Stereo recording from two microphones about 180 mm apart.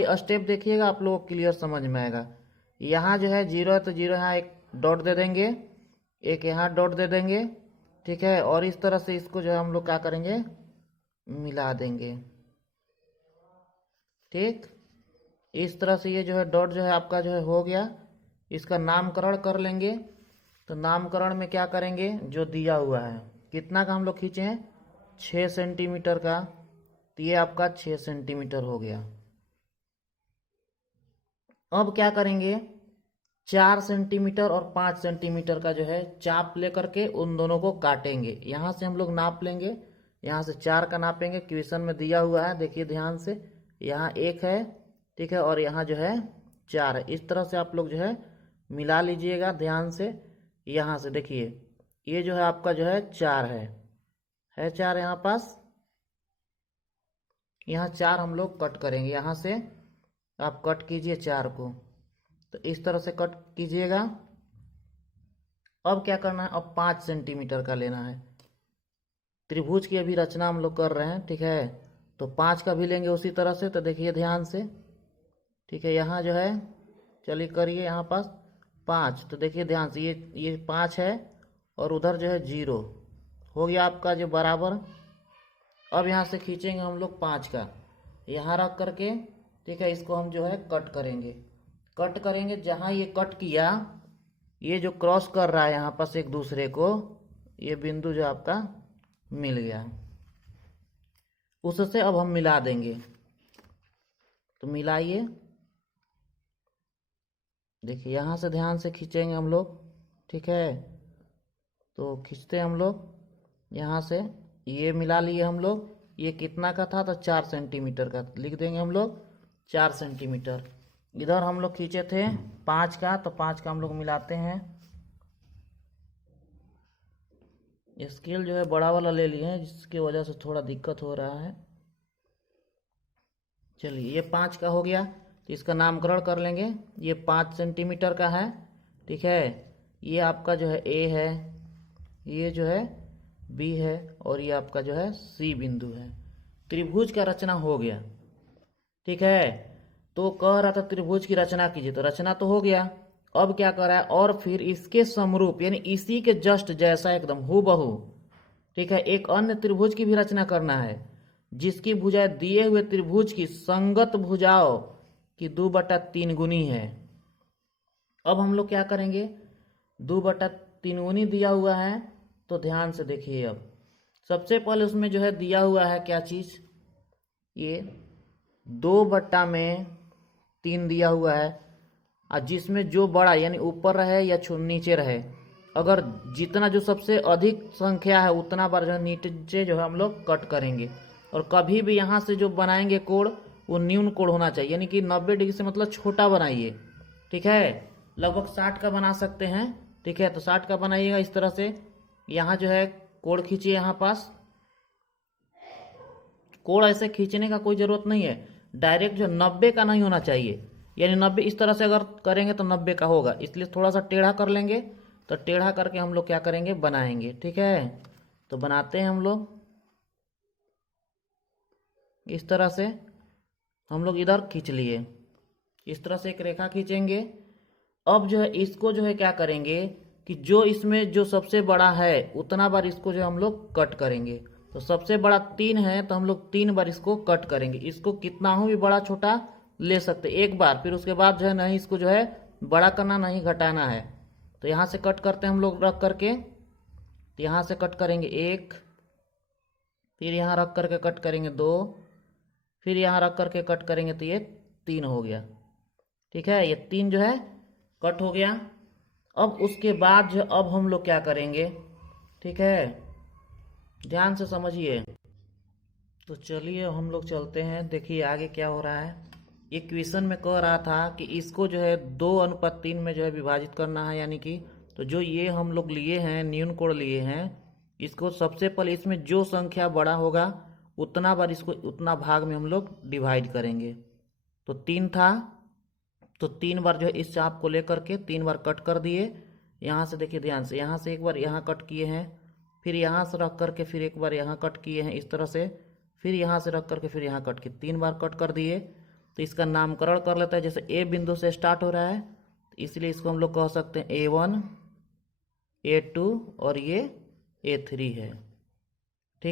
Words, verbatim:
Step देखिएगा, आप लोग क्लियर समझ में आएगा। यहाँ जो है जीरो है तो जीरो यहाँ एक डॉट दे देंगे, एक यहाँ डॉट दे देंगे, ठीक है। और इस तरह से इसको जो है हम लोग क्या करेंगे, मिला देंगे, ठीक। इस तरह से ये जो है डॉट जो है आपका जो है हो गया। इसका नामकरण कर लेंगे। तो नामकरण में क्या करेंगे, जो दिया हुआ है कितना का हम लोग खींचे हैं, छः सेंटीमीटर का, तो ये आपका छः सेंटीमीटर हो गया। अब क्या करेंगे, चार सेंटीमीटर और पाँच सेंटीमीटर का जो है चाप लेकर के उन दोनों को काटेंगे। यहाँ से हम लोग नाप लेंगे, यहाँ से चार का नापेंगे, क्वेश्चन में दिया हुआ है, देखिए ध्यान से, यहाँ एक है, ठीक है, और यहाँ जो है चार है। इस तरह से आप लोग जो है मिला लीजिएगा ध्यान से। यहाँ से देखिए ये जो है आपका जो है चार है, है चार यहाँ पास, यहाँ चार हम लोग कट करेंगे। यहाँ से आप कट कीजिए चार को, तो इस तरह से कट कीजिएगा। अब क्या करना है, अब पाँच सेंटीमीटर का लेना है। त्रिभुज की अभी रचना हम लोग कर रहे हैं, ठीक है। तो पाँच का भी लेंगे उसी तरह से। तो देखिए ध्यान से, ठीक है, यहाँ जो है चलिए करिए यहाँ पास पाँच। तो देखिए ध्यान से, ये ये पाँच है और उधर जो है जीरो हो गया आपका जो बराबर। अब यहाँ से खींचेंगे हम लोग पाँच का, यहाँ रख करके, ठीक है, इसको हम जो है कट करेंगे। कट करेंगे जहाँ ये कट किया, ये जो क्रॉस कर रहा है यहाँ पास एक दूसरे को, ये बिंदु जो आपका मिल गया, उससे अब हम मिला देंगे। तो मिलाइए, देखिए यहाँ से ध्यान से खींचेंगे हम लोग, ठीक है। तो खींचते हम लोग यहाँ से, ये मिला लिए हम लोग। ये कितना का था, तो चार सेंटीमीटर का, लिख देंगे हम लोग चार सेंटीमीटर। इधर हम लोग खींचे थे पाँच का, तो पाँच का हम लोग मिलाते हैं। स्केल जो है बड़ा वाला ले लिए हैं, जिसकी वजह से थोड़ा दिक्कत हो रहा है। चलिए ये पाँच का हो गया, तो इसका नामकरण कर लेंगे। ये पाँच सेंटीमीटर का है, ठीक है। ये आपका जो है ए है, ये जो है बी है, और ये आपका जो है सी बिंदु है। त्रिभुज का रचना हो गया, ठीक है। तो कह रहा था त्रिभुज की रचना कीजिए, तो रचना तो हो गया। अब क्या कर रहा है, और फिर इसके समरूप यानी इसी के जस्ट जैसा एकदम हूबहू, ठीक है, एक अन्य त्रिभुज की भी रचना करना है, जिसकी भुजाएं दिए हुए त्रिभुज की संगत भुजाओं की दो बटा तीन गुनी है। अब हम लोग क्या करेंगे, दो बटा तीन गुनी दिया हुआ है तो ध्यान से देखिए। अब सबसे पहले उसमें जो है दिया हुआ है क्या चीज़, ये दो बट्टा में तीन दिया हुआ है, और जिसमें जो बड़ा यानी ऊपर रहे या नीचे रहे, अगर जितना जो सबसे अधिक संख्या है उतना बार जो है नीचे जो है हम लोग कट करेंगे। और कभी भी यहाँ से जो बनाएंगे कोण वो न्यून कोण होना चाहिए, यानी कि नब्बे डिग्री से मतलब छोटा बनाइए, ठीक है। लगभग साठ का बना सकते हैं, ठीक है। तो साठ का बनाइएगा इस तरह से। यहाँ जो है कोण खींचिए, यहाँ पास कोण ऐसे खींचने का कोई ज़रूरत नहीं है, डायरेक्ट जो नब्बे का नहीं होना चाहिए, यानी नब्बे इस तरह से अगर करेंगे तो नब्बे का होगा, इसलिए थोड़ा सा टेढ़ा कर लेंगे। तो टेढ़ा करके हम लोग क्या करेंगे, बनाएंगे, ठीक है। तो बनाते हैं हम लोग इस तरह से, हम लोग इधर खींच लिए, इस तरह से एक रेखा खींचेंगे। अब जो है इसको जो है क्या करेंगे कि जो इसमें जो सबसे बड़ा है उतना बार इसको जो हम लोग कट करेंगे। तो सबसे बड़ा तीन है तो हम लोग तीन बार इसको कट करेंगे। इसको कितना हो भी बड़ा छोटा ले सकते एक बार, फिर उसके बाद जो है नहीं इसको जो है बड़ा करना नहीं घटाना है। तो यहाँ से कट करते हैं हम लोग रख करके, तो यहाँ से कट करेंगे एक, फिर यहाँ रख करके कट करेंगे दो, फिर यहाँ रख करके कट करेंगे तो ये तीन हो गया, ठीक है। ये तीन जो है कट हो गया। अब उसके बाद जो अब हम लोग क्या करेंगे, ठीक है, ध्यान से समझिए। तो चलिए हम लोग चलते हैं, देखिए आगे क्या हो रहा है। इक्वेशन में कह रहा था कि इसको जो है दो अनुपात तीन में जो है विभाजित करना है, यानी कि तो जो ये हम लोग लिए हैं न्यून कोण लिए हैं, इसको सबसे पहले इसमें जो संख्या बड़ा होगा उतना बार इसको उतना भाग में हम लोग डिवाइड करेंगे। तो तीन था तो तीन बार जो है इस चाप को लेकर के तीन बार कट कर दिए। यहाँ से देखिए ध्यान से, यहाँ से एक बार यहाँ कट किए हैं, फिर यहाँ से रख करके फिर एक बार यहाँ कट किए हैं इस तरह से, फिर यहाँ से रख करके फिर यहाँ कट किए, तीन बार कट कर दिए। तो इसका नामकरण कर लेता है, जैसे ए बिंदु से स्टार्ट हो रहा है तो इसलिए इसको हम लोग कह सकते हैं ए वन, ए टू और ये ए थ्री है।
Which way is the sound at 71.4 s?
20° left (ahead or behind).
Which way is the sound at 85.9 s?
20° left (ahead or behind).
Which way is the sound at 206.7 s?
25° left (ahead or behind).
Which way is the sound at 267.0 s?
20° left (ahead or behind).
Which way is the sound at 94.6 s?
15° left (ahead or behind).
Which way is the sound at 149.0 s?
30° left (ahead or behind).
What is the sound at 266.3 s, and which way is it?
A man's voice, 30° left (ahead or behind).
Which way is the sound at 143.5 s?
30° left (ahead or behind).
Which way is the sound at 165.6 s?
30° left (ahead or behind).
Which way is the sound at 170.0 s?
20° left (ahead or behind).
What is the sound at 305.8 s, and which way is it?
A man's voice, 40° left (ahead or behind).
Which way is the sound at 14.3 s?
20° left (ahead or behind).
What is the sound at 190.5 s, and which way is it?
Speech, 30° left (ahead or behind).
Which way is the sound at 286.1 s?
35° left (ahead or behind).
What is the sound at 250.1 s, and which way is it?
A man's voice, 35° left (ahead or behind).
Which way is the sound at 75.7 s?
20° left (ahead or behind).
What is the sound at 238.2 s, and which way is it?
A man's voice, 30° left (ahead or behind).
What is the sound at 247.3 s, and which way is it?
A man's voice, 35° left (ahead or behind).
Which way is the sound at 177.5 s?
20° left (ahead or behind).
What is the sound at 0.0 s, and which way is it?
Speech, 20° left (ahead or behind).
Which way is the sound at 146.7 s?
35° left (ahead or behind).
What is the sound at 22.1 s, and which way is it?
A man's voice, centre (ahead or behind).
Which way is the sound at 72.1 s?
20° left (ahead or behind).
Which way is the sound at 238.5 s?
20° left (ahead or behind).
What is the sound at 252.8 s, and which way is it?
A man's voice, 30° left (ahead or behind).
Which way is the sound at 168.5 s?
35° left (ahead or behind).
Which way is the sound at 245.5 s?
20° left (ahead or behind).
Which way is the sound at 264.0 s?
35° left (ahead or behind).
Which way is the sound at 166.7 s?
25° left (ahead or behind).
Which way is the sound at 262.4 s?
35° left (ahead or behind).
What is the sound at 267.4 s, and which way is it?
A man's voice, 35° left (ahead or behind).